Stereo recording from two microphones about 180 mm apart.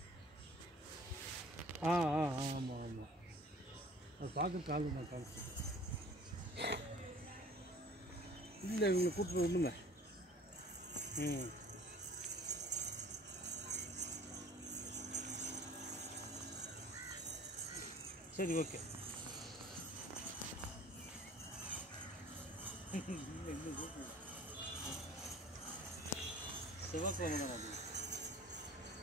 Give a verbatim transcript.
ஆ ஆ ஆமாம் ஆமாம் அது பார்க்குற காலம் நான் காமிச்சேன். இல்லை இவங்களை கூப்பிட்டு விடுங்க. ம் சரி ஓகே. செவ்வாய்க்கிழமை தான் அது.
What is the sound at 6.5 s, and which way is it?
Speech, 70° right (ahead or behind).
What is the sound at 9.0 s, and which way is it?
Speech, 60° left (ahead or behind).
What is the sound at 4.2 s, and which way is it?
Speech, 60° right (ahead or behind).